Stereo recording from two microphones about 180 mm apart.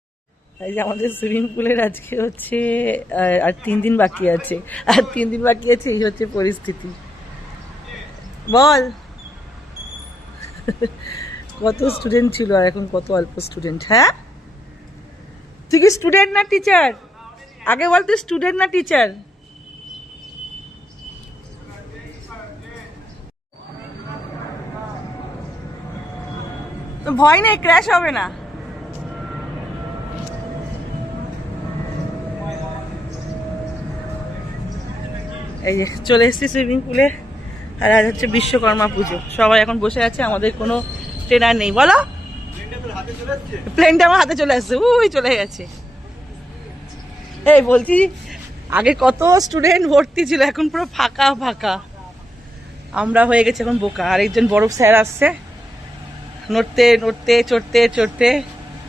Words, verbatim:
এই যে আমাদের সুইমিং পুলের আজকে হচ্ছে আর তিন দিন বাকি আছে আর তিন দিন বাকি আছে এই হচ্ছে পরিস্থিতি। বল কত স্টুডেন্ট ছিল আর এখন কত অল্প স্টুডেন্ট। হ্যাঁ তুই কি স্টুডেন্ট না টিচার? আগে বল তুই স্টুডেন্ট না টিচার? ভয় নেই, ক্র্যাশ হবে না। এই যে চলে এসেছি সুইমিং পুলে আর আজ হচ্ছে বিশ্বকর্মা পুজো। সবাই এখন বসে আছে, আমাদের কোনো ট্রেনার নেই। বলো প্লেনটা আমার হাতে চলে আসছে, উই চলে গেছে। এই বলছি আগে কত স্টুডেন্ট ভর্তি ছিল, এখন পুরো ফাঁকা ফাঁকা। আমরা হয়ে গেছি এখন বোকা। আর একজন বড় স্যার আসছে, নড়তে নড়তে চড়তে চড়তে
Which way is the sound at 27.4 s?
10° left (ahead or behind).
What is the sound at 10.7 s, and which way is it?
Speech, 20° left (ahead or behind).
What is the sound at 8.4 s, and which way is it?
Speech, 20° left (ahead or behind).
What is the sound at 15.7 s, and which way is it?
A woman's voice, 15° left (ahead or behind).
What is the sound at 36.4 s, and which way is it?
A woman's voice, 5° left (ahead or behind).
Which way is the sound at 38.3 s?
20° left (ahead or behind).